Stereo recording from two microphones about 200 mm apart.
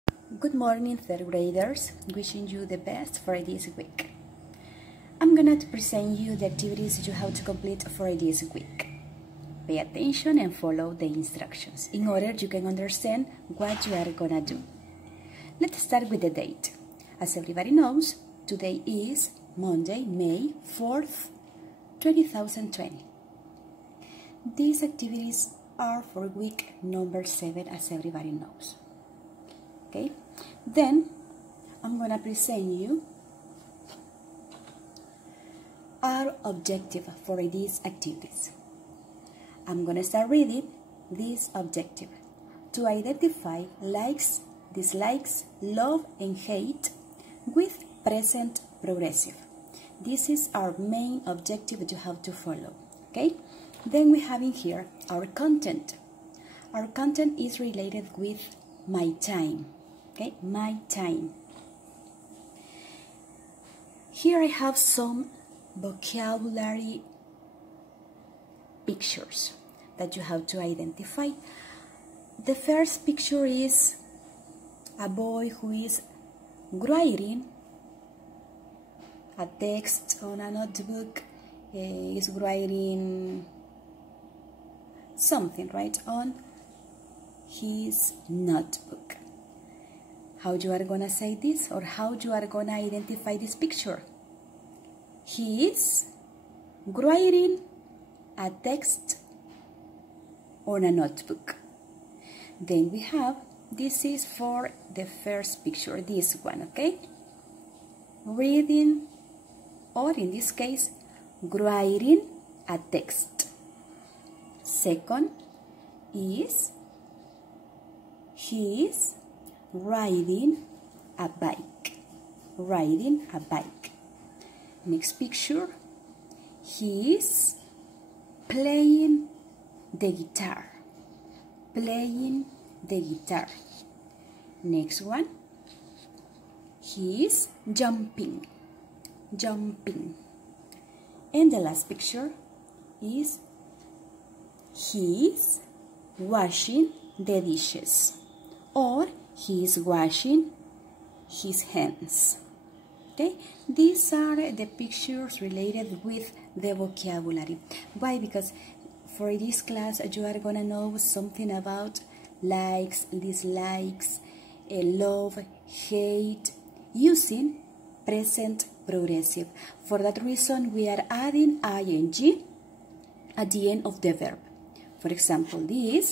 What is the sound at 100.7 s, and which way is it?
Speech, 10° left (ahead or behind).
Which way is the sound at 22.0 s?
15° left (ahead or behind).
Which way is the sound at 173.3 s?
15° left (ahead or behind).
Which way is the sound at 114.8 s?
10° left (ahead or behind).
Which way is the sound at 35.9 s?
15° left (ahead or behind).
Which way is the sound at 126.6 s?
50° left (ahead or behind).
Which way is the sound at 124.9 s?
55° left (ahead or behind).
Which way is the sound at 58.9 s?
15° left (ahead or behind).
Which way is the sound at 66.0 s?
15° left (ahead or behind).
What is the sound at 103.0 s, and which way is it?
Speech, 10° left (ahead or behind).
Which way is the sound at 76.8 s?
15° left (ahead or behind).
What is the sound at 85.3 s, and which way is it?
Speech, 15° left (ahead or behind).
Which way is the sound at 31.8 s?
10° left (ahead or behind).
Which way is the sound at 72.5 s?
15° left (ahead or behind).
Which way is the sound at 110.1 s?
10° left (ahead or behind).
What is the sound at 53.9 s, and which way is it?
A woman's voice, 15° left (ahead or behind).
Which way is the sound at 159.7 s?
15° left (ahead or behind).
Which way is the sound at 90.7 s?
10° left (ahead or behind).